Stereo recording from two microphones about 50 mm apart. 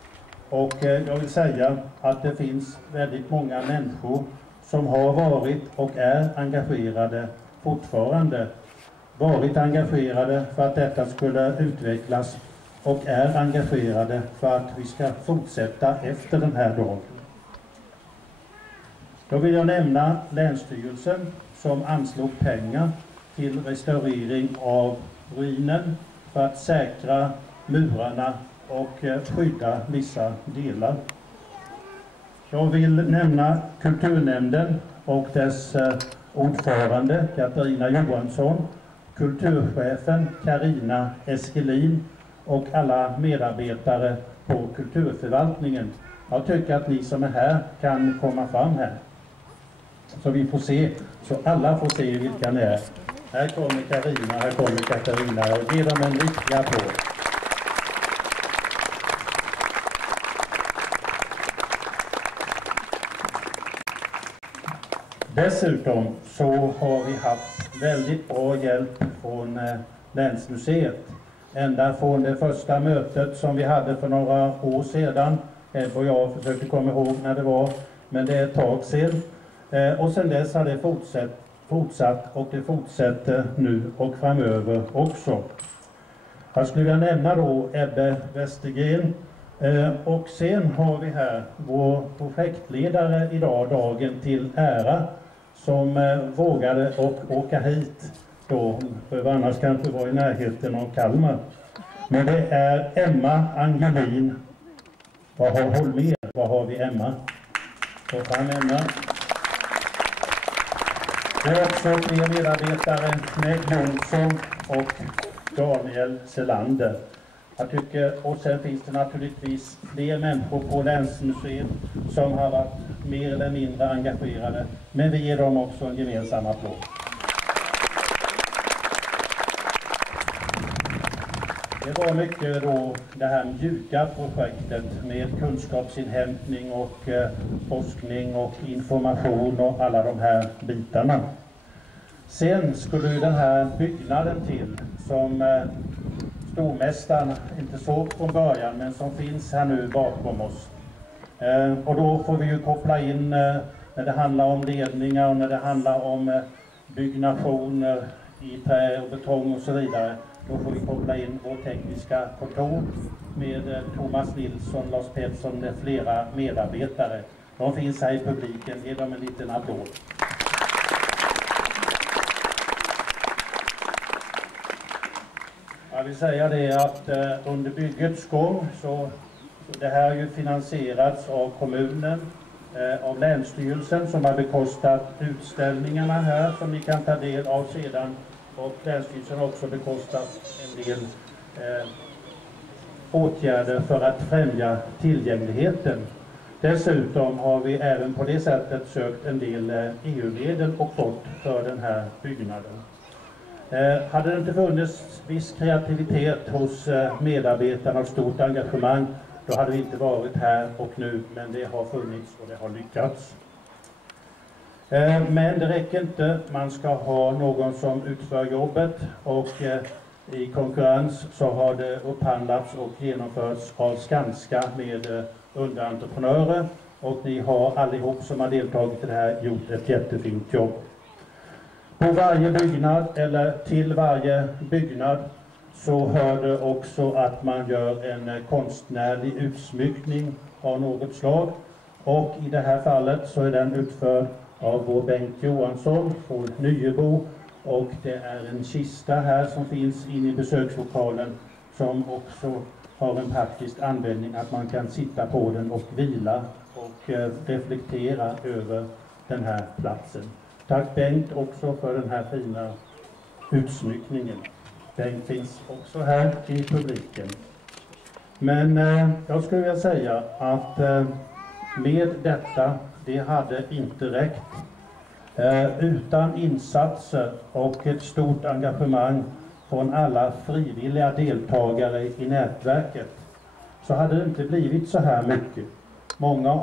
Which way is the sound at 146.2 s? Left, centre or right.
Centre.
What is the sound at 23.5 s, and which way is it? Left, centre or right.
Speech, centre.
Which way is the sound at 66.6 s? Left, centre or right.
Right.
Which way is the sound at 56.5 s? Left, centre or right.
Centre.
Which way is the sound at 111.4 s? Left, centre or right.
Right.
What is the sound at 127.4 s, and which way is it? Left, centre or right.
Applause, right.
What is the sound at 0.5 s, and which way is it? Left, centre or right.
Speech, centre.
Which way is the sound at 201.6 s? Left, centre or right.
Centre.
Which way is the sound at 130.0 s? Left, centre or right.
Right.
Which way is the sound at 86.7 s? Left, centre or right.
Centre.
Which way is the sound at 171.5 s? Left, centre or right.
Centre.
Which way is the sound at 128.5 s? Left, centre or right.
Right.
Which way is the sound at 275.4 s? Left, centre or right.
Centre.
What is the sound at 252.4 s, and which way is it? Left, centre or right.
Speech, centre.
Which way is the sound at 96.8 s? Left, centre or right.
Right.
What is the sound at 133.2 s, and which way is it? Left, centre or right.
A man's voice, centre.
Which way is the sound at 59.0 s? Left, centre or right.
Right.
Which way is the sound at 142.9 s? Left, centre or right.
Right.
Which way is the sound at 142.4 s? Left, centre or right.
Centre.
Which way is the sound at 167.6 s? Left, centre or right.
Centre.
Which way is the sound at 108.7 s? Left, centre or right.
Right.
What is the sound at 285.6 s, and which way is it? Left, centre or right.
Speech, centre.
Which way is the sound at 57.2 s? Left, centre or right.
Right.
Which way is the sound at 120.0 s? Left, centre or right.
Centre.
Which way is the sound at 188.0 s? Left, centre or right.
Right.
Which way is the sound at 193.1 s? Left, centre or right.
Right.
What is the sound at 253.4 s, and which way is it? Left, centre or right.
Speech, centre.